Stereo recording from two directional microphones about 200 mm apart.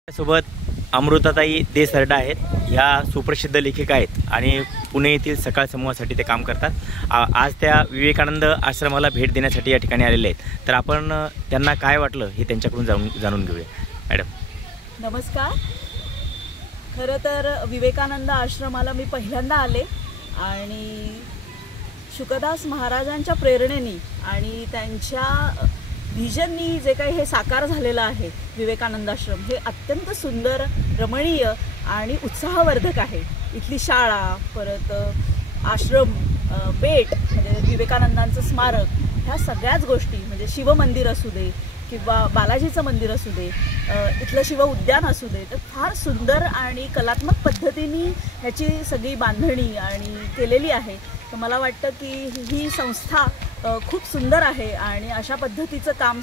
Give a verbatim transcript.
सोबत अमृताताई देसरडा आहेत, ह्या सुप्रसिद्ध लेखिका आहेत आणि पुणे येथील सकाळ समूहासाठी ते काम करतात। आज त्या विवेकानंद आश्रमाला भेट देण्यासाठी या ठिकाणी आलेले आहेत, तर आपण त्यांना काय वाटलं हे त्यांच्याकडून जाणून जाणून घेऊया। मॅडम नमस्कार। खरं तर विवेकानंद आश्रमाला मी पहिल्यांदा आले आणि शुकदास महाराजांच्या प्रेरणेने आणि त्यांच्या व्हिजननी जे काही हे साकार झालेलं आहे विवेकानंद आश्रम, हे अत्यंत सुंदर, रमणीय आणि उत्साहवर्धक आहे। इथली शाळा, परत आश्रम, बेट म्हणजे विवेकानंदांचं स्मारक, ह्या सगळ्याच गोष्टी म्हणजे शिवमंदिर असू दे किंवा बालाजीचं मंदिर असू दे, इथलं शिव उद्यान असू दे, तर फार सुंदर आणि कलात्मक पद्धतीने ह्याची सगळी बांधणी आणि केलेली आहे। तर मला वाटतं की ही संस्था खूप सुंदर आहे आणि अशा पद्धतीचं काम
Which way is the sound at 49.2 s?
15° left (ahead or behind).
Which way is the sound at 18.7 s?
15° left (ahead or behind).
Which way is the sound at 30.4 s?
15° left (ahead or behind).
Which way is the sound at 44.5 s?
15° left (ahead or behind).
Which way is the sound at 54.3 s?
15° left (ahead or behind).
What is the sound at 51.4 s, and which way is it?
Speech, 20° left (ahead or behind).